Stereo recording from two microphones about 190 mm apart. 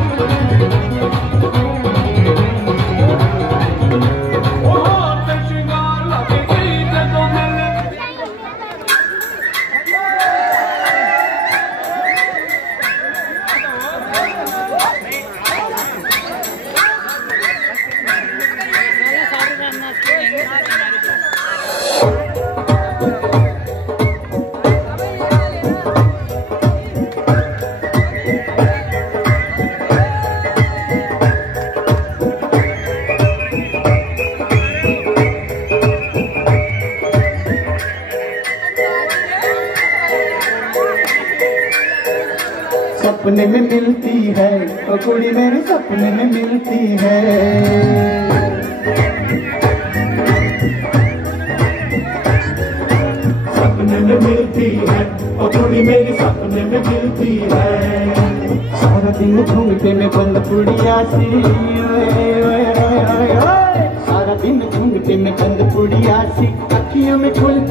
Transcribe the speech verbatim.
सपने में मिलती है वो कुड़ी मेरे सपने में मिलती है। सपने में मिलती है वो कुड़ी मेरे सपने में मिलती है। सारा दिन घूमते में बंद पुड़िया सी, सारा दिन घूमते में बंद पुड़िया सी, अखियों में खुल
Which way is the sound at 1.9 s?
35° left (ahead or behind).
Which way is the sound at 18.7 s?
30° left (ahead or behind).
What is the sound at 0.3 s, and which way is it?
Music, 30° left (ahead or behind).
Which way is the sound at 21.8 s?
30° left (ahead or behind).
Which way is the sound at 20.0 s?
45° left (ahead or behind).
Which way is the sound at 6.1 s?
30° left (ahead or behind).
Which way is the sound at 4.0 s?
35° left (ahead or behind).